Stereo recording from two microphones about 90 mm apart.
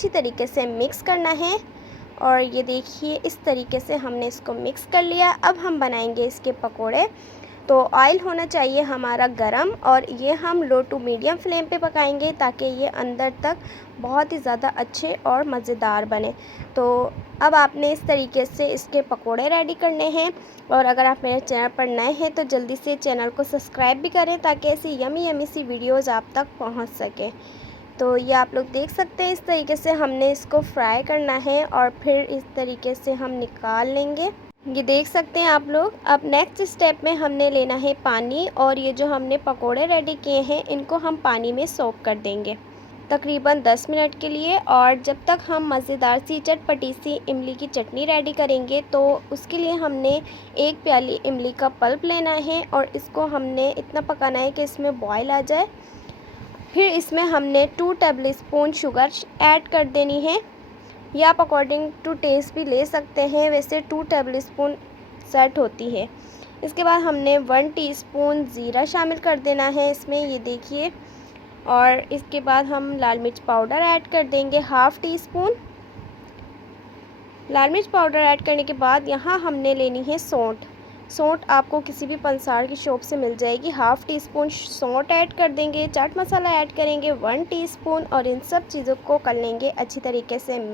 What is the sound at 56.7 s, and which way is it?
A woman's voice, 55° left (ahead or behind).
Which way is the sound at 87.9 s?
45° left (ahead or behind).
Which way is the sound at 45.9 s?
60° left (ahead or behind).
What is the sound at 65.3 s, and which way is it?
A woman's voice, 55° left (ahead or behind).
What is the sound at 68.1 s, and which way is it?
A woman's voice, 35° left (ahead or behind).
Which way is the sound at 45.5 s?
45° left (ahead or behind).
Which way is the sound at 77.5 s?
65° left (ahead or behind).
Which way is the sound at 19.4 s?
50° left (ahead or behind).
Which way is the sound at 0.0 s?
35° left (ahead or behind).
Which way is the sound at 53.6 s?
50° left (ahead or behind).